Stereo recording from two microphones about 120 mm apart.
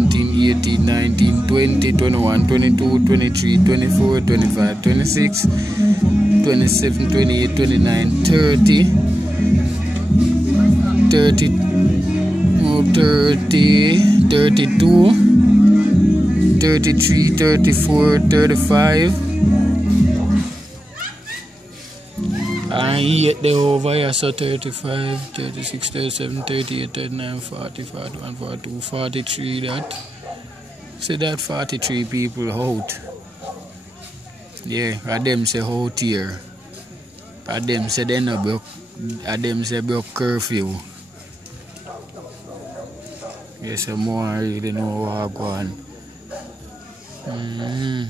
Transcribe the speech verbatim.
seventeen, eighteen, nineteen, twenty, twenty-one, twenty-two, twenty-three, twenty-four, twenty-five, twenty-six, twenty-seven, twenty-eight, twenty-nine, thirty, thirty, oh, thirty, thirty-two, thirty-three, thirty-four, thirty-five. And yet they over here, so thirty-five, thirty-six, thirty-seven, thirty-eight, thirty-nine, forty, forty-one, forty-two, forty-three, that. See that forty-three people out. Yeah, and them say out here. And them say they no broke, and them say broke curfew. Yes, some more I really know what I'm going. Mm-hmm.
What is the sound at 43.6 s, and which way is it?
Speech, 25° right (ahead or behind).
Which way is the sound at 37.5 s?
35° right (ahead or behind).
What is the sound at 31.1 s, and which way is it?
Speech, 40° right (ahead or behind).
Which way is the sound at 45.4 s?
40° right (ahead or behind).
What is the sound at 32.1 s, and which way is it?
Speech, 25° right (ahead or behind).